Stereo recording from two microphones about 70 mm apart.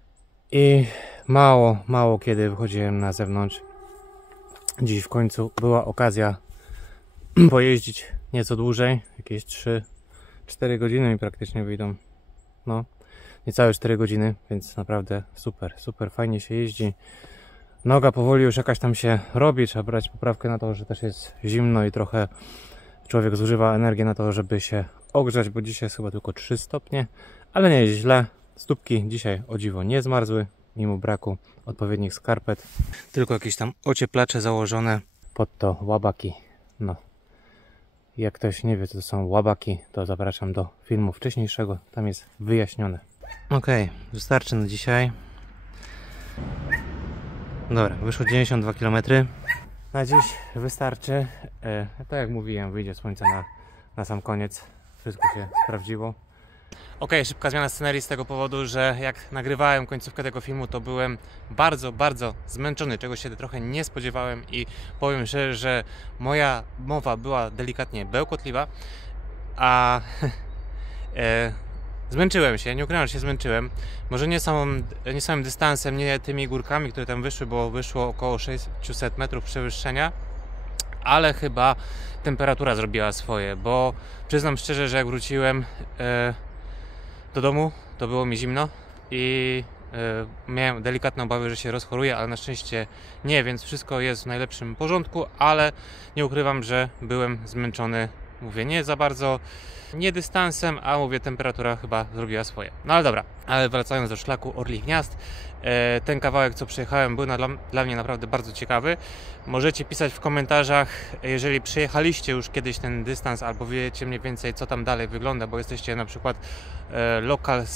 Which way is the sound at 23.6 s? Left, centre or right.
Left.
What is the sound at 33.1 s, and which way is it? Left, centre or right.
Speech, centre.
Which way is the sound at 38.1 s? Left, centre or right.
Left.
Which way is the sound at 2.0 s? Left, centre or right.
Left.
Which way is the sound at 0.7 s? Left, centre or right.
Centre.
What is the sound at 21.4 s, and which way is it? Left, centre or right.
Speech, left.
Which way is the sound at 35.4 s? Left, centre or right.
Left.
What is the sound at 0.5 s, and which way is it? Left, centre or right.
Speech, left.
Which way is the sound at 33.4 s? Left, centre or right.
Right.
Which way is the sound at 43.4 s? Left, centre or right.
Centre.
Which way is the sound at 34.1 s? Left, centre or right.
Centre.